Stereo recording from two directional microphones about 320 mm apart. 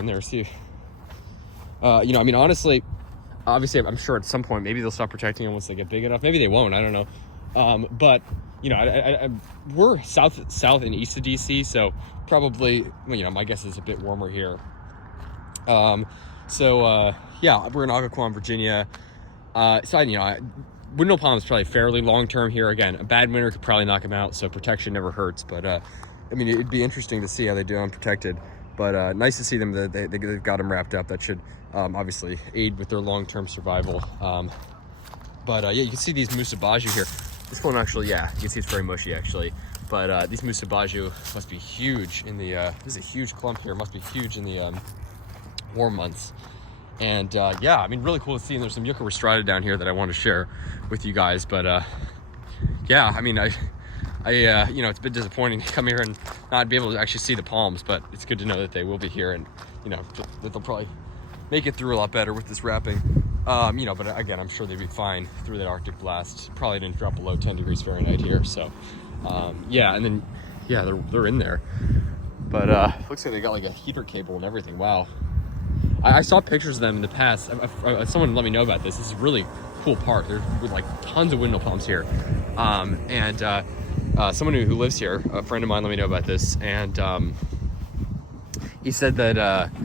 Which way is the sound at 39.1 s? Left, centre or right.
Centre.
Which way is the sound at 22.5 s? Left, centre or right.
Centre.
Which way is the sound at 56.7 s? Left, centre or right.
Centre.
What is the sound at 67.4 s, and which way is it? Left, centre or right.
A man's voice, centre.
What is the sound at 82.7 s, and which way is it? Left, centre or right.
Speech, centre.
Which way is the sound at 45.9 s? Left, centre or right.
Centre.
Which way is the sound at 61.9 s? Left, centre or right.
Centre.